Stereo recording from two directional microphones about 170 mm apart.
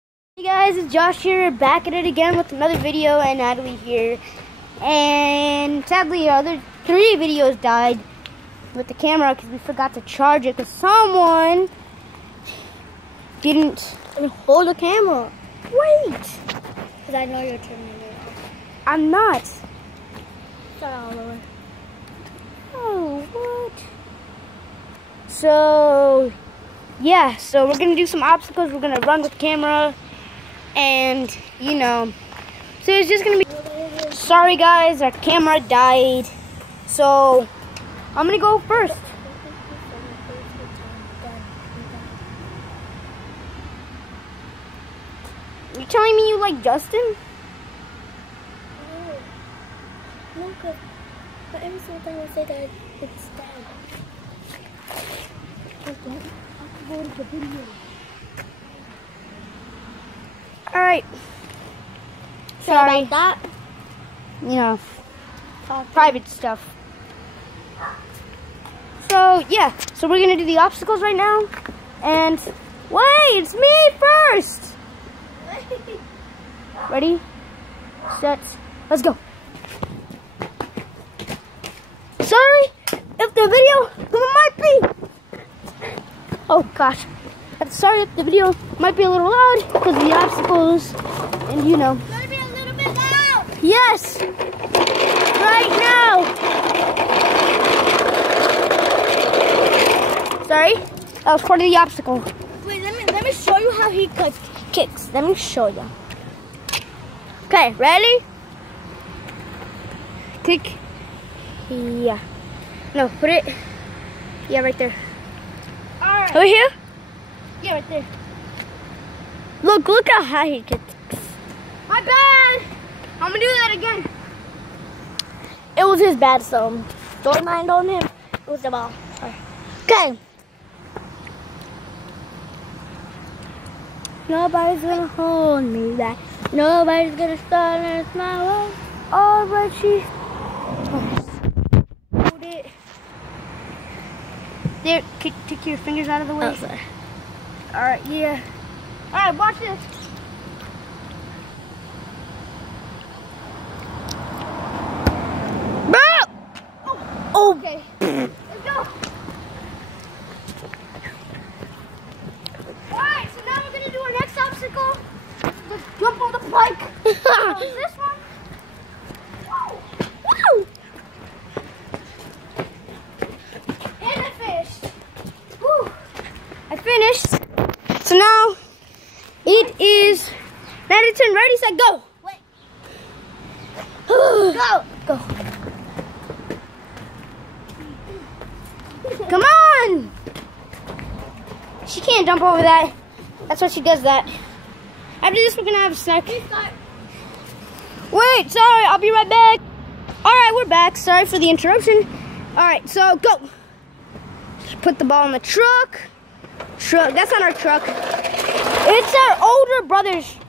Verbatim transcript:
Hey guys, it's Josh here, back at it again with another video, and Natalie here. And sadly, our other three videos died with the camera because we forgot to charge it because someone didn't hold the camera. Wait! Because I know you're turning it off. I'm not. Start all over. Oh, what? So, yeah, so we're going to do some obstacles. We're going to run with the camera. And, you know, so it's just going to be, sorry guys, our camera died. So, I'm going to go first. You're telling me you like Justin? No, no, because but every single time I say that, it's dead. Okay, I'll go to the video. Alright. Sorry. About that? You know, okay. Private stuff. So, yeah. So, we're going to do the obstacles right now. And, wait, it's me first. Ready? Set. Let's go. Sorry if the video might be. Oh, gosh. I'm sorry if the video might be a little loud because of the obstacles, and you know. It's gonna be a little bit loud. Yes, right now. Sorry, that was part of the obstacle. Wait, let me let me show you how he kicks. Let me show you. Okay, ready? Kick. Yeah. No, put it. Yeah, right there. All right. Over here. Yeah, right there. Look, look how high he kicks. My bad. I'm gonna do that again. It was his bad, so don't mind on him. It was the ball. Sorry. Okay. Nobody's gonna hold me back. Nobody's gonna start my way. Oh, but she hold it. There, kick, kick your fingers out of the way. Oh, sorry. Alright, yeah. Alright, watch this. Oh! Oh! Okay. Let's go. Alright, so now we're going to do our next obstacle. Let's jump on the bike. So this one. Whoa! Woo! And I finished. Woo! I finished. So now, it is ninety ten, ready, set, go! Wait. Go! Go. Come on! She can't jump over that. That's why she does that. After this, we're gonna have a snack. Wait, sorry, I'll be right back. Alright, we're back. Sorry for the interruption. Alright, so go. Just put the ball in the truck. Truck. That's not our truck. It's our older brother's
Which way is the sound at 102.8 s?
55° right (ahead or behind).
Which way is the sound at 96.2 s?
30° left (ahead or behind).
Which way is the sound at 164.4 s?
25° left (ahead or behind).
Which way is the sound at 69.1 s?
10° left (ahead or behind).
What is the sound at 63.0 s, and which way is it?
Speech, 30° left (ahead or behind).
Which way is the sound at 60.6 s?
Centre (ahead or behind).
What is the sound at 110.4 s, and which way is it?
Speech, 40° right (ahead or behind).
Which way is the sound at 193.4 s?
20° right (ahead or behind).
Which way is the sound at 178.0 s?
15° left (ahead or behind).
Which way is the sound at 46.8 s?
10° left (ahead or behind).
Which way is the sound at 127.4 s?
5° right (ahead or behind).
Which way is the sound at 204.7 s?
45° left (ahead or behind).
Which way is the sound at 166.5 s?
20° right (ahead or behind).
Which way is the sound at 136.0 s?
5° left (ahead or behind).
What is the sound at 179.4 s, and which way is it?
Child singing, 25° left (ahead or behind).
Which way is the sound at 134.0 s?
10° left (ahead or behind).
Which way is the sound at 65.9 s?
5° left (ahead or behind).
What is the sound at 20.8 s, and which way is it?
Speech, 30° left (ahead or behind).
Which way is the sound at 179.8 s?
50° left (ahead or behind).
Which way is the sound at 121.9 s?
20° right (ahead or behind).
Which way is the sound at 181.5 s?
20° right (ahead or behind).